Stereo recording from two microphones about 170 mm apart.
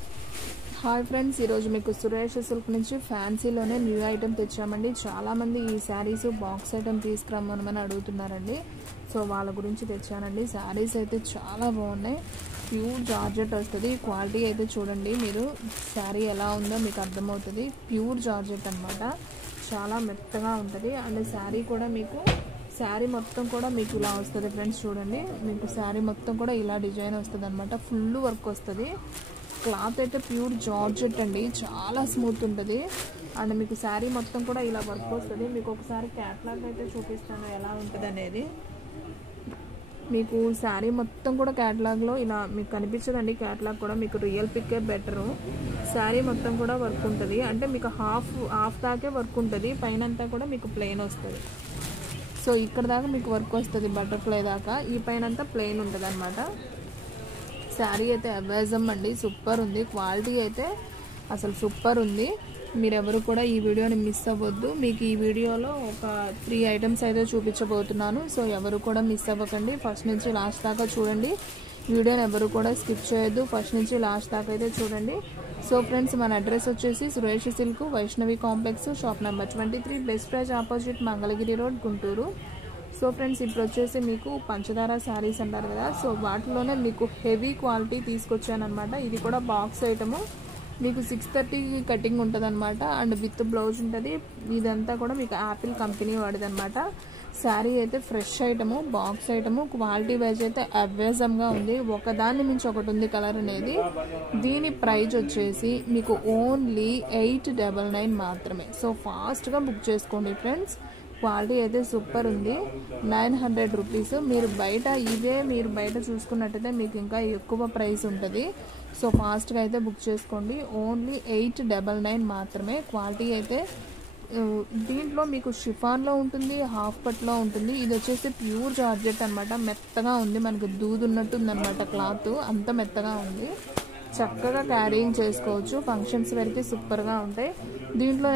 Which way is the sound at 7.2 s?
30° right (ahead or behind).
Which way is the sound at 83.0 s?
15° right (ahead or behind).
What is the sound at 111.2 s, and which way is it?
A woman's voice, 25° right (ahead or behind).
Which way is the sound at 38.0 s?
45° right (ahead or behind).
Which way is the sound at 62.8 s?
40° right (ahead or behind).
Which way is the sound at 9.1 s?
15° right (ahead or behind).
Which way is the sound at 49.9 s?
30° right (ahead or behind).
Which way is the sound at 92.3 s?
30° right (ahead or behind).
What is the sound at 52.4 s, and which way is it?
Speech, 25° right (ahead or behind).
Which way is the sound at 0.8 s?
30° right (ahead or behind).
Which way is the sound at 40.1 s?
15° right (ahead or behind).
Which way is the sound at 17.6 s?
25° right (ahead or behind).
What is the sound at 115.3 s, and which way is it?
A woman's voice, 20° right (ahead or behind).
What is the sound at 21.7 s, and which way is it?
A woman's voice, 35° right (ahead or behind).